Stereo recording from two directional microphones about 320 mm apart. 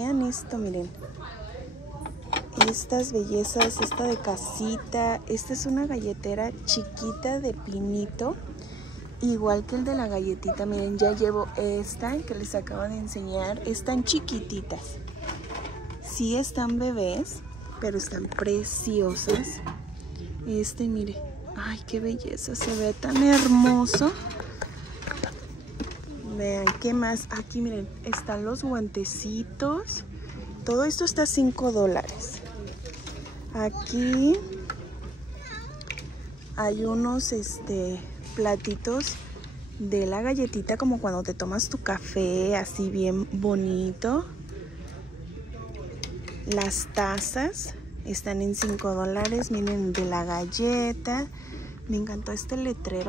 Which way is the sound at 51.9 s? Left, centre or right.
Centre.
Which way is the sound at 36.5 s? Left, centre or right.
Centre.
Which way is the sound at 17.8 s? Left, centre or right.
Centre.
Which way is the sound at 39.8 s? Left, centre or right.
Centre.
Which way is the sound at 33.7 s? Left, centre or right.
Left.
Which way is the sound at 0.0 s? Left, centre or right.
Centre.